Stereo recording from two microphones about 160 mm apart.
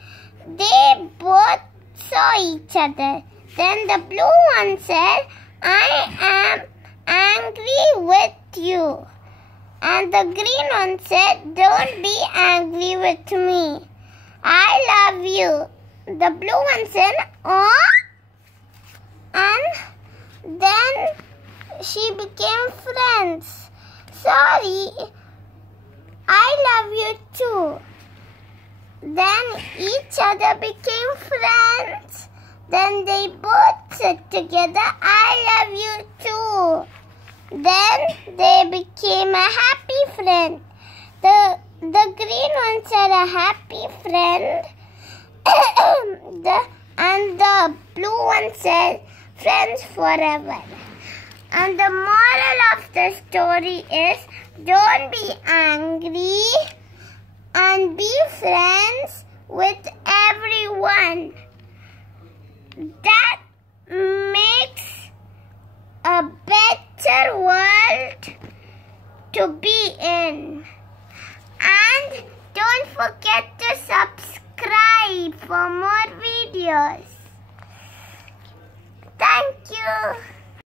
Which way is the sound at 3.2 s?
5° right (ahead or behind).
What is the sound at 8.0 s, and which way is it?
A child's voice, 5° right (ahead or behind).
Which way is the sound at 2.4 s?
30° right (ahead or behind).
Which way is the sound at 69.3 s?
5° right (ahead or behind).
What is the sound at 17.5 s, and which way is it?
Baby laughter, 10° right (ahead or behind).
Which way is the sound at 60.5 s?
10° right (ahead or behind).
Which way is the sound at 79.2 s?
10° right (ahead or behind).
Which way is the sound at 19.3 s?
10° right (ahead or behind).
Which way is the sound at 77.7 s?
10° right (ahead or behind).